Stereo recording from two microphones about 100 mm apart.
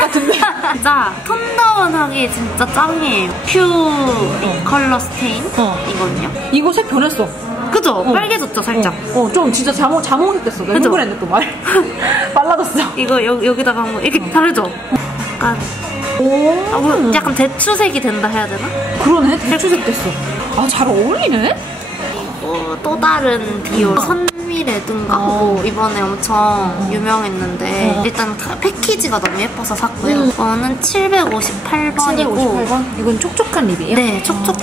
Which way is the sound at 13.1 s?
10° left (ahead or behind).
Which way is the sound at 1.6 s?
15° left (ahead or behind).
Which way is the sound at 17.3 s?
15° left (ahead or behind).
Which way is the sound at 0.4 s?
15° left (ahead or behind).